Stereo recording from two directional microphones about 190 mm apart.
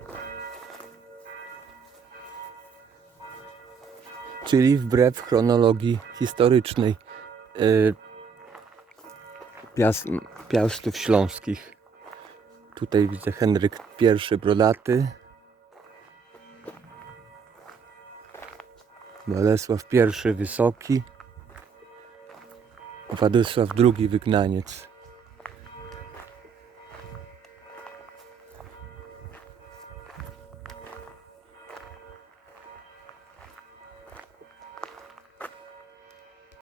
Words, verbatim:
Czyli wbrew chronologii historycznej yy, Piast, Piastów Śląskich. Tutaj widzę Henryk I Brodaty, Bolesław I Wysoki, Władysław drugi Wygnaniec.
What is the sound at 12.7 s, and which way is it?
Speech, 25° right (ahead or behind).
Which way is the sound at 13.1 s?
10° right (ahead or behind).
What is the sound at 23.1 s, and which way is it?
Speech, 25° right (ahead or behind).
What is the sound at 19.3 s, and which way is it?
Speech, 15° right (ahead or behind).